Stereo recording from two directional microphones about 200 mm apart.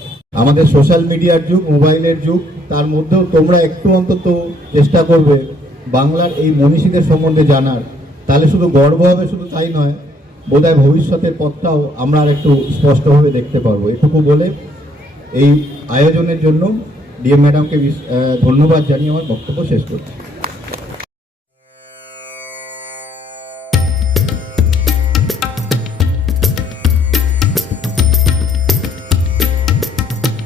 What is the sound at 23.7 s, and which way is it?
Music, centre (ahead or behind).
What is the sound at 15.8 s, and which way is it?
A man's voice, 40° right (ahead or behind).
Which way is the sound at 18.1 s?
25° right (ahead or behind).